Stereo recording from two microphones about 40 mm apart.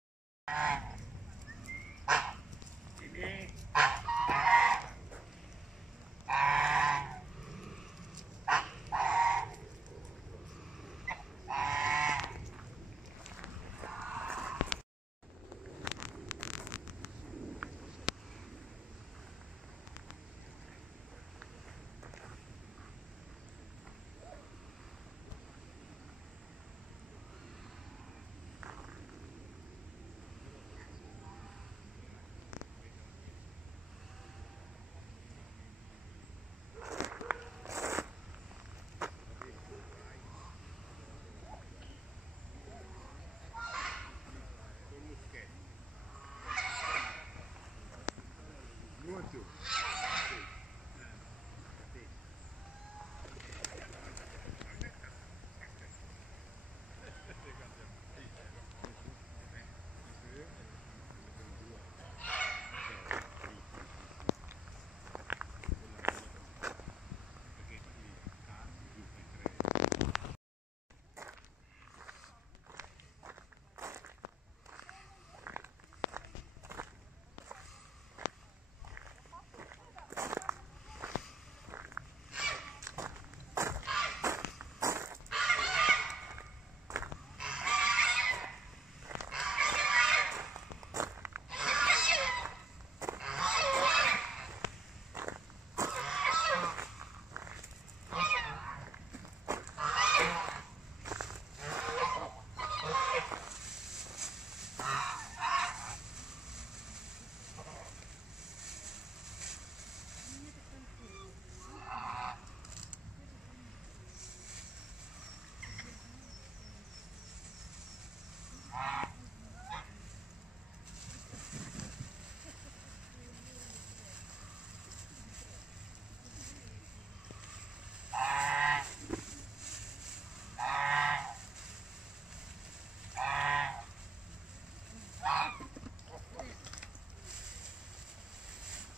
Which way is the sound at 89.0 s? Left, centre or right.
Centre.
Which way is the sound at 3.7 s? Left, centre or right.
Right.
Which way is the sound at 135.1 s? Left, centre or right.
Centre.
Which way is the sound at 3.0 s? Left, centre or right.
Centre.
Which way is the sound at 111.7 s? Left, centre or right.
Centre.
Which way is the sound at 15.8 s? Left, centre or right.
Centre.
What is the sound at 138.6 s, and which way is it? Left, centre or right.
Vehicle, right.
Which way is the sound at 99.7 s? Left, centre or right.
Centre.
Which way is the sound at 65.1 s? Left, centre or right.
Right.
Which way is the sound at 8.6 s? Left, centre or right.
Centre.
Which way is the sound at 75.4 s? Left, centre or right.
Right.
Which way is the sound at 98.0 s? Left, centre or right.
Right.